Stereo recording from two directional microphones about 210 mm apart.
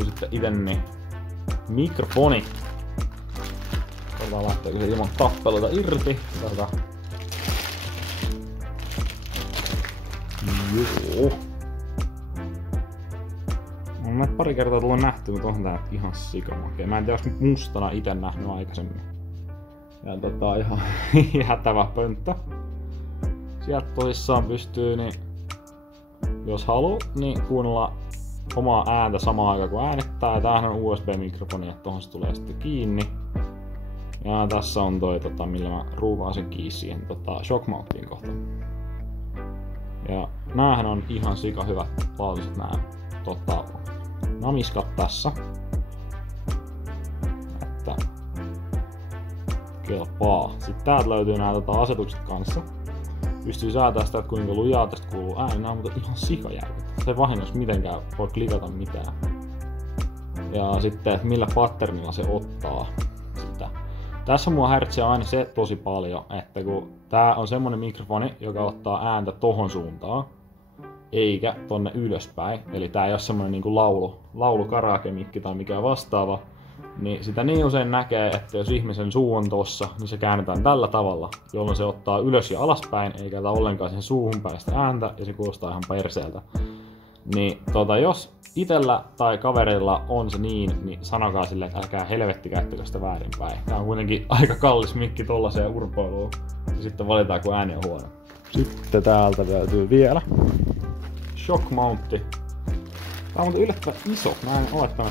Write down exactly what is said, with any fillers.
Sitten itenne mikrofoni. Katsotaan lähteekö se ilman tappeluita irti. Katsotaan. Joo. On näitä pari kertaa tullut nähty, mutta on tää ihan sikamakea. Mä en tiedä, olis mustana ite nähnyt aikaisemmin. Ja tota ihan hätävä pönttö. Sieltä tosissaan pystyy, niin jos haluu, niin kuunnella omaa ääntä samaan aikaan kun äänettää. Ja tämähän on U S B-mikrofoni, että tohon se tulee sitten kiinni. Ja tässä on toi, tota, millä mä ruuvaan sen kiinni siihen tota, shock mountiin kohta. Ja näähän on ihan sika hyvät laatuiset nää tota, namiskat tässä. Että kelpaa. Sitten täältä löytyy nää tota, asetukset kanssa. Pystyy säätämään sitä, että kuinka lujaa tästä kuuluu ääni. Nää on mutta ihan sikajärkät. Se ei vahingossa mitenkään voi klikata mitään. Ja sitten, että millä patternilla se ottaa sitä. Tässä mua häiritsee aina se tosi paljon, että kun tää on semmonen mikrofoni, joka ottaa ääntä tohon suuntaan, eikä tonne ylöspäin. Eli tää ei oo semmonen niinku laulu, laulu karaoke-mikki tai mikään vastaava. Niin sitä niin usein näkee, että jos ihmisen suu on tossa, niin se käännetään tällä tavalla, jolloin se ottaa ylös ja alaspäin, eikä ota ollenkaan siihen suuhun päästä ääntä, ja se kuulostaa ihan perseeltä. Niin tota, jos itellä tai kaverilla on se niin, niin sanokaa silleen, että älkää helvetti käyttäkö sitä väärinpäin. Tää on kuitenkin aika kallis mikki tollaseen urpoiluun, ja sitten valitaan kun ääni on huono. Sitten täältä löytyy vielä shock mountti. Tää on muuten yllättävän iso. Mä en olettanut,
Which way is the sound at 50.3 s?
30° left (ahead or behind).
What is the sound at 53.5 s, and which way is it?
Speech, 30° left (ahead or behind).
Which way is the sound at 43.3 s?
30° left (ahead or behind).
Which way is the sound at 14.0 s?
35° left (ahead or behind).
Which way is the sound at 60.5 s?
30° left (ahead or behind).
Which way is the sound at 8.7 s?
30° left (ahead or behind).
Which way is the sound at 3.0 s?
Centre (ahead or behind).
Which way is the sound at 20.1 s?
40° left (ahead or behind).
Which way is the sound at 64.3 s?
30° left (ahead or behind).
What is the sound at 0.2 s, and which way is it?
Speech, 20° left (ahead or behind).